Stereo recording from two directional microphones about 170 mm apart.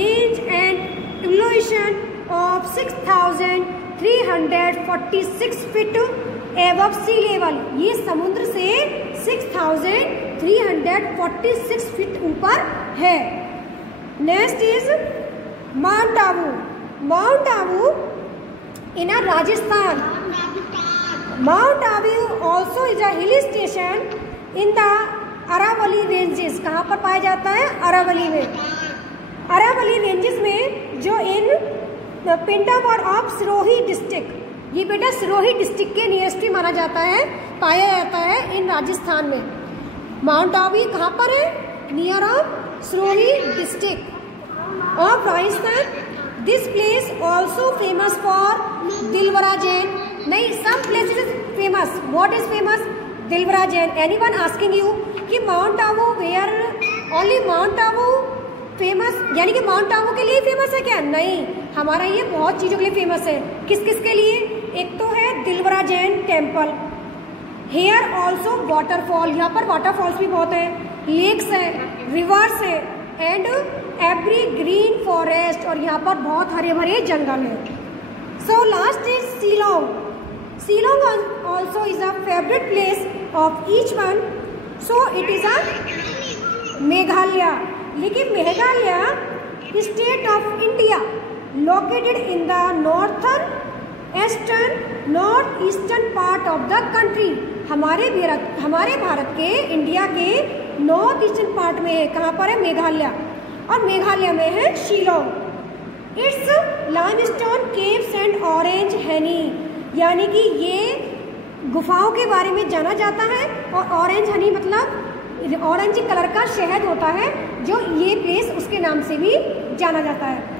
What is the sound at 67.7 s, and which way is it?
A woman's voice, 35° right (ahead or behind).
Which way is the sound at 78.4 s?
20° right (ahead or behind).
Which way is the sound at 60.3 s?
30° right (ahead or behind).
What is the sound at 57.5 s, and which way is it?
A woman's voice, 20° right (ahead or behind).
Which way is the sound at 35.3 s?
10° right (ahead or behind).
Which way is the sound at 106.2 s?
25° right (ahead or behind).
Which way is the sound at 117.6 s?
25° right (ahead or behind).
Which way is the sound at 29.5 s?
15° right (ahead or behind).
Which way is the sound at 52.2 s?
25° right (ahead or behind).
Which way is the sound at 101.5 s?
35° right (ahead or behind).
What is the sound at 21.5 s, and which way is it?
A woman's voice, 20° right (ahead or behind).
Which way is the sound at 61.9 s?
25° right (ahead or behind).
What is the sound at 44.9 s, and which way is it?
A woman's voice, 30° right (ahead or behind).